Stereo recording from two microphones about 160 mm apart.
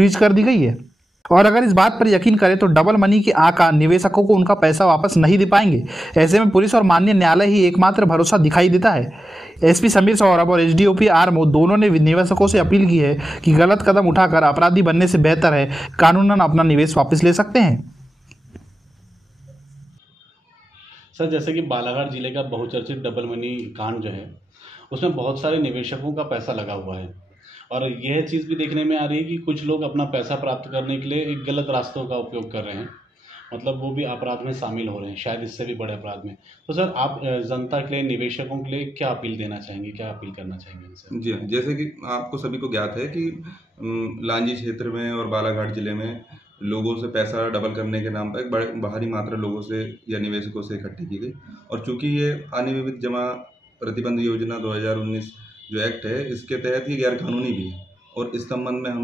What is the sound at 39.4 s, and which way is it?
Speech, 45° right (ahead or behind).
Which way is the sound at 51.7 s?
10° right (ahead or behind).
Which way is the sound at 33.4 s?
50° right (ahead or behind).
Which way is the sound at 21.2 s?
40° right (ahead or behind).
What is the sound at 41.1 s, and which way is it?
Speech, 15° right (ahead or behind).